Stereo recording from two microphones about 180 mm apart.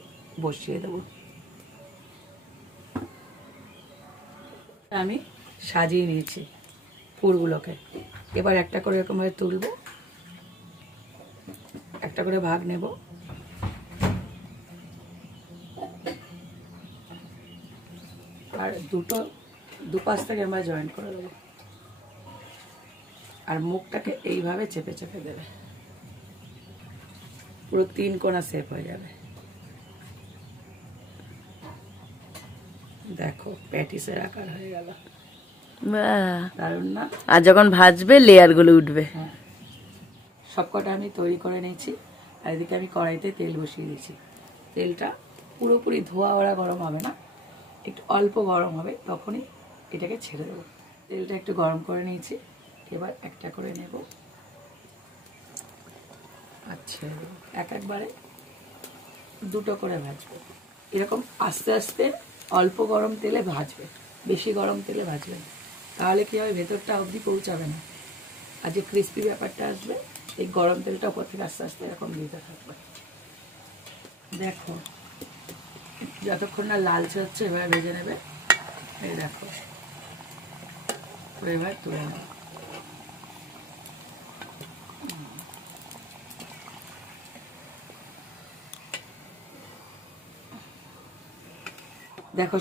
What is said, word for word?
বসিয়ে দেব। আমি সাজিয়ে নিয়েছি ফুলগুলোকে, এবার একটা করে এরকমভাবে তুলব, একটা করে ভাগ নেব, আর দুটো দুপাশ থেকে আমরা জয়েন করে দেবো, আর মুখটাকে এইভাবে চেপে চেপে দেবে, পুরো তিন কোণা শেপ হয়ে যাবে। দেখো প্যাটিসের আকার হয়ে গেল, দারুণ না? আর যখন ভাজবে লেয়ার গুলো উঠবে। হ্যাঁ, সবকটা আমি তৈরি করে নিয়েছি, আর এদিকে আমি কড়াইতে তেল বসিয়ে দিয়েছি। তেলটা পুরোপুরি ধোয়া ওরা গরম হবে না, একটু অল্প গরম হবে, তখনই এটাকে ছেড়ে দেবো। তেলটা একটু গরম করে নিয়েছি, এবার একটা করে নেব, আচ্ছা এক একবারে দুটো করে ভাজবো। এরকম আস্তে আস্তে অল্প গরম তেলে ভাজবে, বেশি গরম তেলে ভাজবে না, তাহলে কী হবে ভেতরটা অবধি পৌঁছাবে না, আর যে ক্রিস্পি ব্যাপারটা আসবে এই গরম তেলটা উপর থেকে আস্তে আস্তে এরকম দিতে থাকবে। দেখো যতক্ষণ না লালচে হচ্ছে এবার ভেজে নেবে। এই দেখো এবার তুলে নেবে। দেখো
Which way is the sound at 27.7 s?
55° right (ahead or behind).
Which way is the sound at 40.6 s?
25° right (ahead or behind).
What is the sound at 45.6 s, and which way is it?
Speech, 55° right (ahead or behind).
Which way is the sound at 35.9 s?
5° left (ahead or behind).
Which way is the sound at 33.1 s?
50° right (ahead or behind).